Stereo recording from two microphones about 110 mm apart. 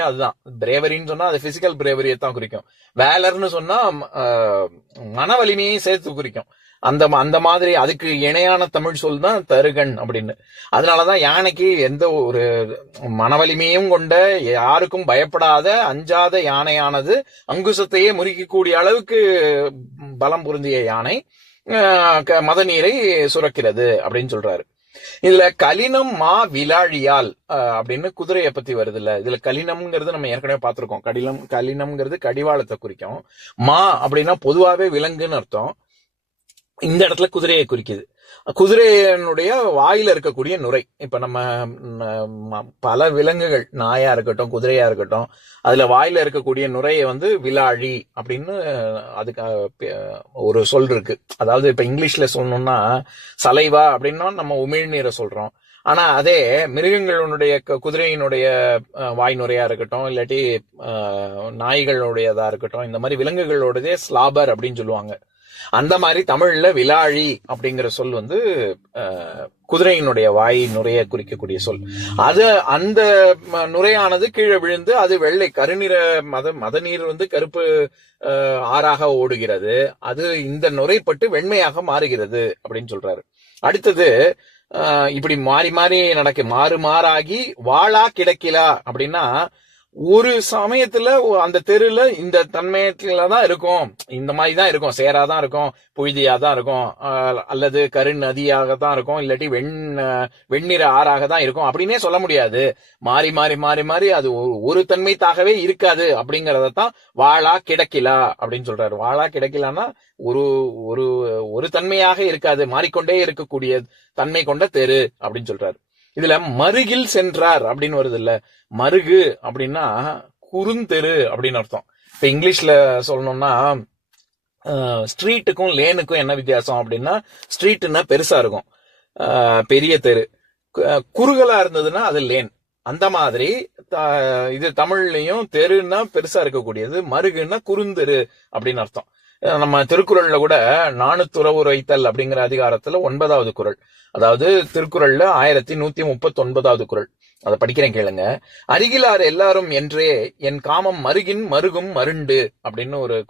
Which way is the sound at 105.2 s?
40° right (ahead or behind).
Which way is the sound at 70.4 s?
35° right (ahead or behind).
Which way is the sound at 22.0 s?
50° right (ahead or behind).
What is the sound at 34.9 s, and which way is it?
Speech, 65° right (ahead or behind).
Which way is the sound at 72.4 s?
20° right (ahead or behind).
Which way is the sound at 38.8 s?
60° right (ahead or behind).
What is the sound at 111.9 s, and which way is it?
A man's voice, 50° right (ahead or behind).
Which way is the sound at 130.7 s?
60° right (ahead or behind).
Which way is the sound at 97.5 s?
50° right (ahead or behind).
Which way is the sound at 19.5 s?
45° right (ahead or behind).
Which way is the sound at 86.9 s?
55° right (ahead or behind).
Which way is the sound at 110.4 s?
35° right (ahead or behind).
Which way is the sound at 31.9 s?
40° right (ahead or behind).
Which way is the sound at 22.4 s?
35° right (ahead or behind).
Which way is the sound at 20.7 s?
35° right (ahead or behind).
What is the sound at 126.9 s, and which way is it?
Speech, 30° right (ahead or behind).